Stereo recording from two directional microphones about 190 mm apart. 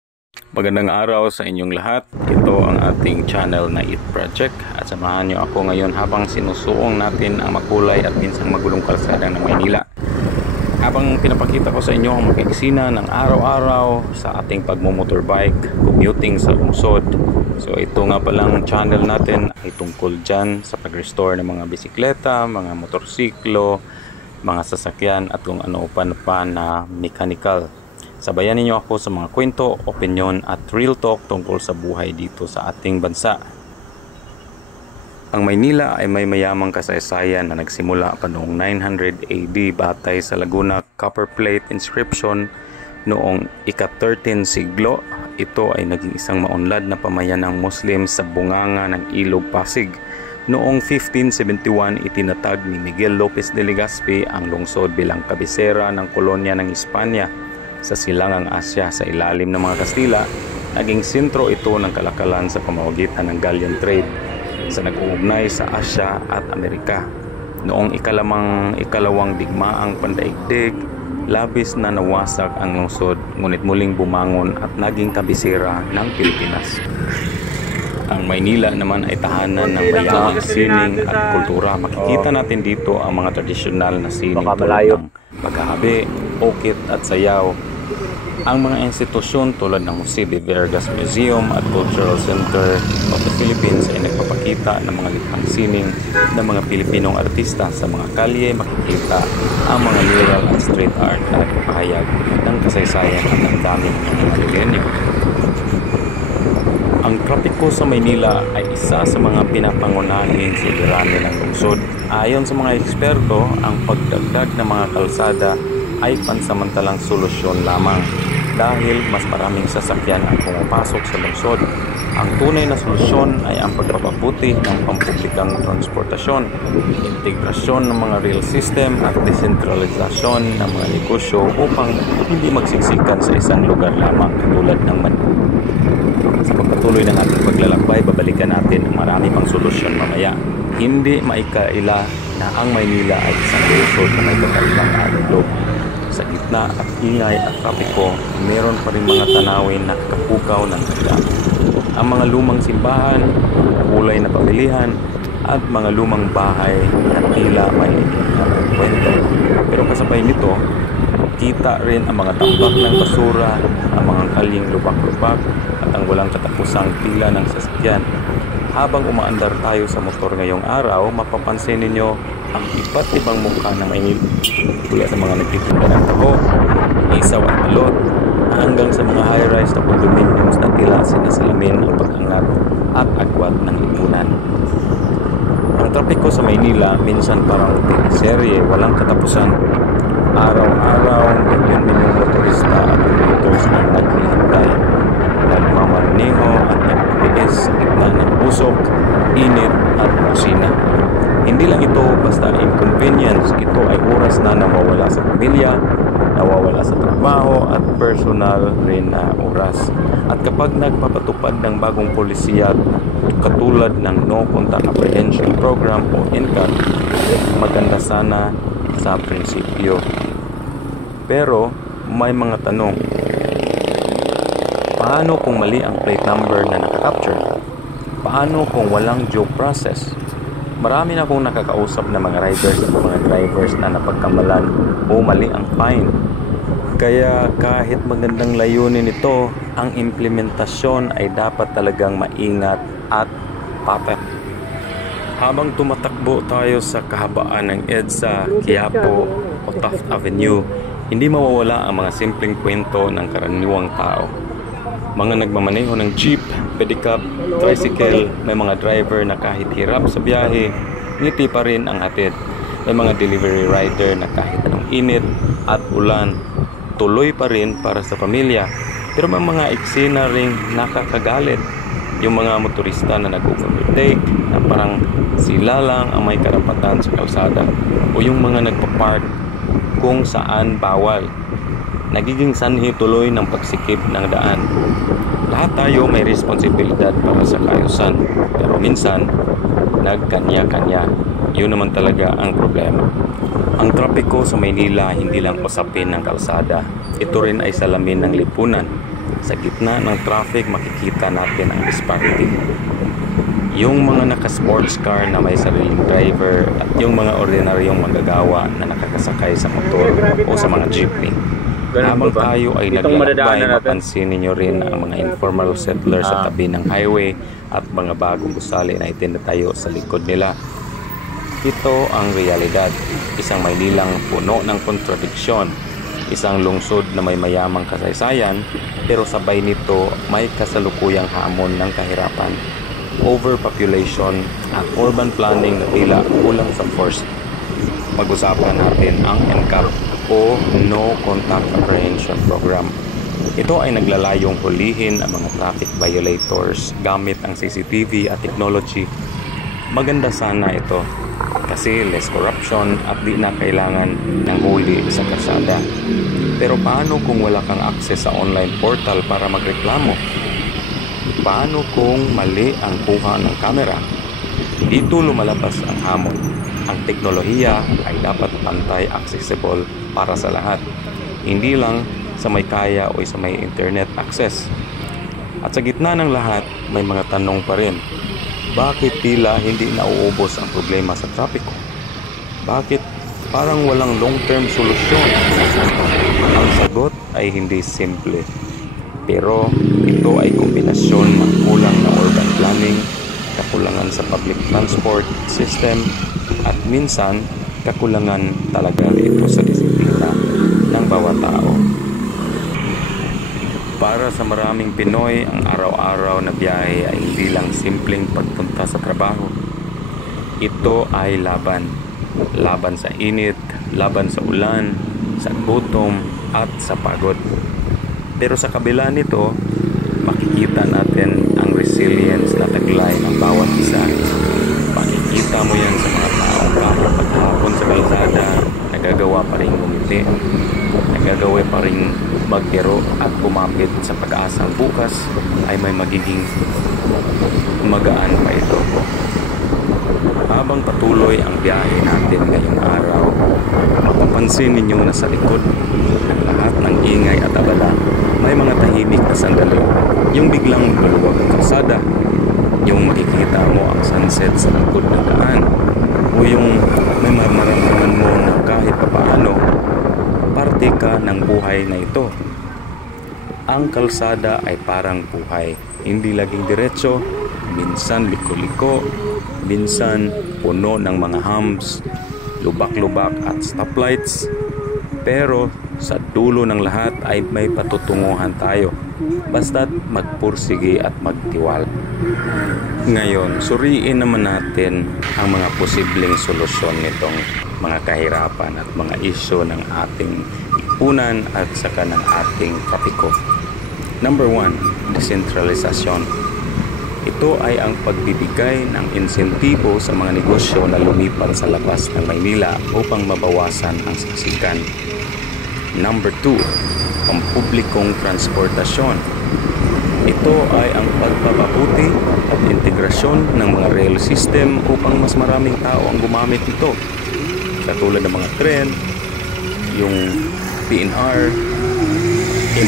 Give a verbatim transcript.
Magandang araw sa inyong lahat. Ito ang ating channel na Eat Project at samahan nyo ako ngayon habang sinusuong natin ang makulay at minsang magulong kalsada ng Maynila. Habang pinapakita ko sa inyo ang makiksina ng araw-araw sa ating pagmumotorbike, commuting sa lungsod. So ito nga palang channel natin ay tungkol dyan sa pag-restore ng mga bisikleta, mga motorsiklo, mga sasakyan at kung ano pa pa na mechanical. Sabayan ninyo ako sa mga kwento, opinion at real talk tungkol sa buhay dito sa ating bansa. Ang Maynila ay may mayamang kasaysayan na nagsimula pa noong nine hundred A D batay sa Laguna copper plate inscription noong ika-thirteen siglo. Ito ay naging isang maunlad na pamayanang Muslim sa bunganga ng Ilog Pasig. Noong fifteen seventy-one, itinatag ni Miguel Lopez de Legazpi ang lungsod bilang kabisera ng kolonya ng Espanya sa Silangang Asya sa ilalim ng mga Kastila. Naging sentro ito ng kalakalan sa pamamagitan ng galleon trade sa nag-uugnay sa Asya at Amerika. Noong ikalamang ikalawang digmaang pandaigdig, labis na nawasak ang lungsod ngunit muling bumangon at naging kabisera ng Pilipinas. Ang Maynila naman ay tahanan ng mayamang sining at kultura. Makikita natin dito ang mga tradisyonal na sining tulad ng paghahabi, okit at sayaw. Ang mga institusyon tulad ng Jose de Vergas Museum at Cultural Center of the Philippines ay nagpapakita ng mga likhang sining ng mga Pilipinong artista. Sa mga kalye makikita ang mga mural at street art na nagpapahayag ng kasaysayan at ang daming mga milenyo. Ang trapiko sa Maynila ay isa sa mga pinapangunahing suliranin ng lungsod. Ayon sa mga eksperto, ang pagdagdag ng mga kalsada ay pansamantalang solusyon lamang dahil mas maraming sasakyan ang pumapasok sa lungsod. Ang tunay na solusyon ay ang pagpapabuti ng pampublikang transportasyon, integrasyon ng mga rail system at desentralisasyon ng mga negosyo upang hindi magsiksikan sa isang lugar lamang katulad ng Manila. Sa pagpatuloy ng ating paglalakbay, babalikan natin ang marami pang solusyon mamaya. Hindi maikaila na ang Maynila ay isang lungsod na may kakaibang outlook. Sa gitna at ingay at trapiko, meron pa rin mga tanawin na kapukaw ng ganda. Ang mga lumang simbahan, kulay na pamilihan, at mga lumang bahay na tila may kwento. Pero kasabay nito, kita rin ang mga tambak ng basura, ang mga kaling lubak-lubak, at ang walang katapusang pila ng sasakyan. Habang umaandar tayo sa motor ngayong araw, mapapansin ninyo ang iba't ibang mukha ng Maynila, mula sa mga nagtitinda ng taho, isaw at balot, hanggang sa mga high-rise na condominiums na tila sinasalamin ang pag-angat at agwat ng lipunan. Ang trapiko sa Maynila minsan parang teleserye, walang katapusan. Araw-araw, milyon-milyong motorista at commuters ang naghihintay, nagmamaneho at nagbibilis sa gitna ng usok, init at busina. Hindi lang ito basta inconvenience, ito ay oras na nawawala sa pamilya, nawawala sa trabaho at personal rin na oras. At kapag nagpapatupad ng bagong polisiya katulad ng No Contact Apprehension Program o N C A P, maganda sana sa prinsipyo. Pero may mga tanong. Paano kung mali ang plate number na naka-capture? Paano kung walang due process? Marami na akong nakakausap na mga riders at mga drivers na napagkamalan o mali ang fine. Kaya kahit magandang layunin ito, ang implementasyon ay dapat talagang maingat at patat. Habang tumatakbo tayo sa kahabaan ng EDSA, Quiapo o Taft Avenue, hindi mawawala ang mga simpleng kwento ng karaniwang tao. Mga nagmamaneho ng jeep, pedicab, tricycle, may mga driver na kahit hirap sa biyahe, ngiti pa rin ang hatid. May mga delivery rider na kahit anong init at ulan, tuloy pa rin para sa pamilya. Pero may mga eksena ring nakakagalit. Yung mga motorista na nag-overtake, na parang sila lang ang may karapatan sa kalsada. O yung mga nagpa-park kung saan bawal. Nagiging sanhi tuloy ng pagsikip ng daan. Lahat tayo may responsibilidad para sa kaayusan. Pero minsan, nagkanya-kanya. Yun naman talaga ang problema. Ang trapiko sa Maynila hindi lang usapin ng kalsada. Ito rin ay salamin ng lipunan. Sa gitna ng traffic, makikita natin ang disparity. Yung mga naka-sports car na may sariling driver at yung mga ordinaryong manggagawa na nakakasakay sa motor o sa mga jeepney. Habang tayo ay naglalakbay, mapansin ninyo rin ang mga informal settlers sa tabi ng highway at mga bagong gusali na itinatayo sa likod nila. Ito ang realidad. Isang Maynilang puno ng kontradiksyon. Isang lungsod na may mayamang kasaysayan, pero sabay nito may kasalukuyang hamon ng kahirapan, overpopulation at urban planning na tila kulang sa force. Mag-usapan natin ang N C A P o No Contact Apprehension Program. Ito ay naglalayong hulihin ang mga traffic violators gamit ang C C T V at technology. Maganda sana ito kasi less corruption at di na kailangan ng huli sa kalsada. Pero paano kung wala kang access sa online portal para magreklamo? Paano kung mali ang kuha ng kamera? Dito lumalabas ang hamon. Ang teknolohiya ay dapat pantay accessible para sa lahat. Hindi lang sa may kaya o sa may internet access. At sa gitna ng lahat, may mga tanong pa rin. Bakit tila hindi nauubos ang problema sa trapiko? Bakit parang walang long-term solusyon? Ang sagot ay hindi simple. Pero ito ay kombinasyon ng kulang na urban planning, kakulangan sa public transport system, at minsan kakulangan talaga ito sa disiplina ng bawat tao. Para sa maraming Pinoy, ang araw-araw na biyahe ay hindi lang simpleng pagpunta sa trabaho. Ito ay laban. Laban sa init, laban sa ulan, sa gutom, at sa pagod. Pero sa kabila nito, makikita natin ang resilience na taglay ng bawat isa. Makikita mo yan sa mga taong kahit paghapon sa kalsada, nagagawa pa rin ngumiti, nagagawa pa rin magbiro at kumapit sa pag-asang bukas ay may magiging magaan pa ito. Habang patuloy ang biyahe natin ngayong araw, mapapansin ninyo na sa likod ng lahat ng ingay at abala, may mga tahimik na sandali. Yung biglang maluwag ang kalsada, yung makikita mo ang sunset sa likod ng daan, o yung may maramdaman mo na kahit papaano parte ka ng buhay na ito. Ang kalsada ay parang buhay, hindi laging diretso, minsan liko-liko, minsan puno ng mga humps, lubak-lubak at stoplights. Pero sa dulo ng lahat ay may patutunguhan tayo, basta't magpursige at magtiwala. Ngayon, suriin naman natin ang mga posibleng solusyon nitong mga kahirapan at mga isyu ng ating lipunan at saka ng ating trapiko. Number one, desentralisasyon. Ito ay ang pagbibigay ng insentibo sa mga negosyo na lumipat sa labas ng Maynila upang mabawasan ang siksikan. Number two, pampublikong transportasyon. Ito ay ang pagpapabuti at integrasyon ng mga rail system upang mas maraming tao ang gumamit nito. Katulad ng mga tren, yung P N R, M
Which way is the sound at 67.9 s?
45° left (ahead or behind).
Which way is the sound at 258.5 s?
30° left (ahead or behind).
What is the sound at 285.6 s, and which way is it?
Speech, 40° left (ahead or behind).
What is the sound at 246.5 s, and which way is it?
Speech, 50° left (ahead or behind).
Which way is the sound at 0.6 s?
45° left (ahead or behind).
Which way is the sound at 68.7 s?
45° left (ahead or behind).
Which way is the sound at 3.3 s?
35° left (ahead or behind).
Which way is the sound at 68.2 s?
25° left (ahead or behind).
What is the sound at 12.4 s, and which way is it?
Speech, 30° left (ahead or behind).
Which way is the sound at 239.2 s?
35° left (ahead or behind).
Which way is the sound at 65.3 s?
45° left (ahead or behind).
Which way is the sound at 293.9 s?
45° left (ahead or behind).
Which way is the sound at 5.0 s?
30° left (ahead or behind).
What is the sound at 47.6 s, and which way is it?
Speech, 45° left (ahead or behind).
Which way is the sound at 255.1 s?
30° left (ahead or behind).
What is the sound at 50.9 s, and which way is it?
Speech, 45° left (ahead or behind).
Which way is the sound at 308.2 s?
30° left (ahead or behind).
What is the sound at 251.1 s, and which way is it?
Speech, 30° left (ahead or behind).